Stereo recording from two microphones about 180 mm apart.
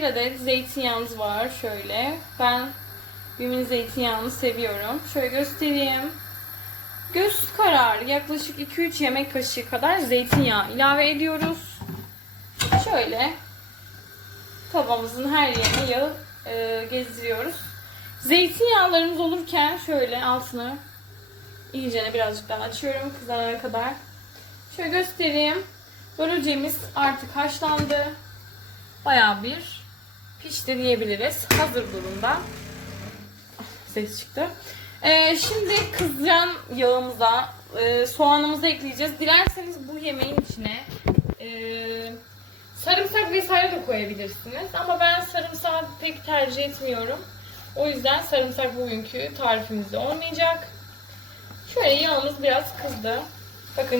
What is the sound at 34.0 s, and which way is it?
A woman's voice, 20° right (ahead or behind).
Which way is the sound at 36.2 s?
25° right (ahead or behind).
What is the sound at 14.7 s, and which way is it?
Speech, 20° right (ahead or behind).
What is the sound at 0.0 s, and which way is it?
Speech, 25° right (ahead or behind).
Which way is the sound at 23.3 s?
15° right (ahead or behind).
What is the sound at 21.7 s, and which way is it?
Speech, 30° right (ahead or behind).